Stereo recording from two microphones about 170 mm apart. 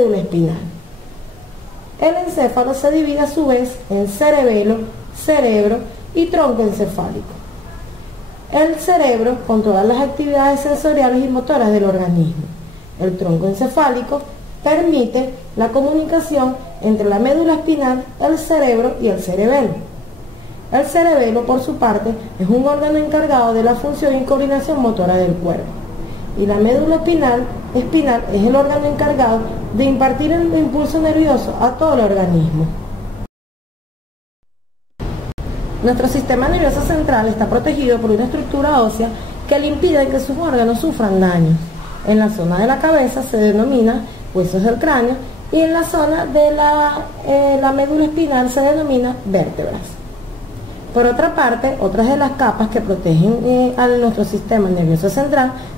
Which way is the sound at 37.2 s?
25° right (ahead or behind).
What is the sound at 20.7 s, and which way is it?
A woman's voice, 25° right (ahead or behind).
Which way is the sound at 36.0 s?
20° right (ahead or behind).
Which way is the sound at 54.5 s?
25° right (ahead or behind).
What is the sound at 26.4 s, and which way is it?
A woman's voice, 25° right (ahead or behind).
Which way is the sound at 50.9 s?
30° right (ahead or behind).